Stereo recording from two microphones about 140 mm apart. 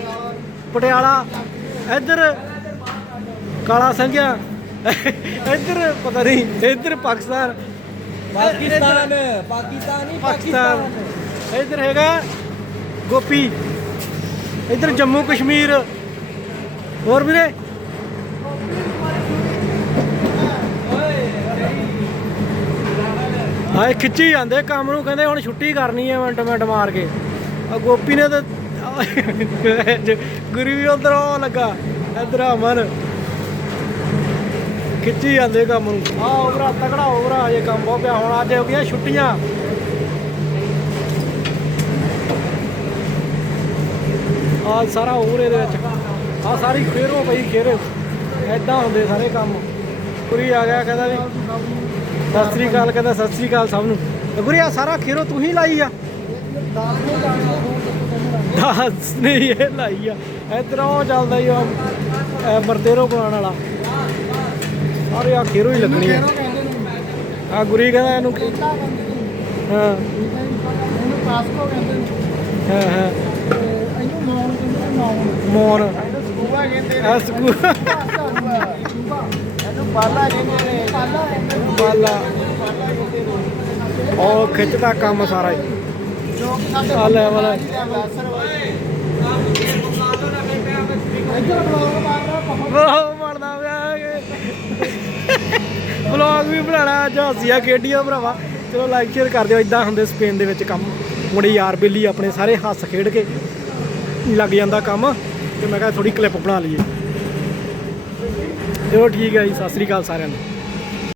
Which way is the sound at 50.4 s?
5° right (ahead or behind).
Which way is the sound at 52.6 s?
15° right (ahead or behind).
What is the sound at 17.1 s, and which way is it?
Speech, centre (ahead or behind).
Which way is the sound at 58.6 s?
15° right (ahead or behind).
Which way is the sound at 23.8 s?
5° right (ahead or behind).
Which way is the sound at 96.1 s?
10° right (ahead or behind).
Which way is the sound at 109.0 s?
5° right (ahead or behind).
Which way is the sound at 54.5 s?
25° right (ahead or behind).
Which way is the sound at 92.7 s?
15° right (ahead or behind).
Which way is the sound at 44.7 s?
Centre (ahead or behind).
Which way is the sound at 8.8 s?
60° left (ahead or behind).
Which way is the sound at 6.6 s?
30° right (ahead or behind).